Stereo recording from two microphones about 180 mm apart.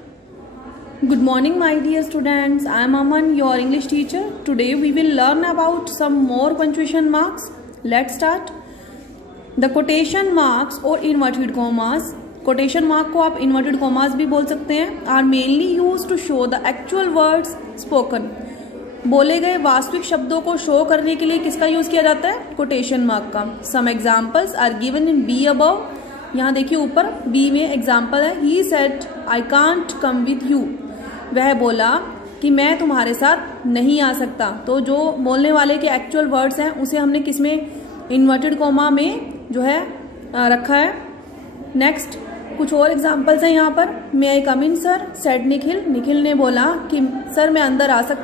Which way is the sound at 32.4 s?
30° left (ahead or behind).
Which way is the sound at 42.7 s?
30° left (ahead or behind).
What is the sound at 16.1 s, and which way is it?
A woman's voice, 30° left (ahead or behind).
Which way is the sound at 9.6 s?
35° left (ahead or behind).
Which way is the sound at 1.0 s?
35° left (ahead or behind).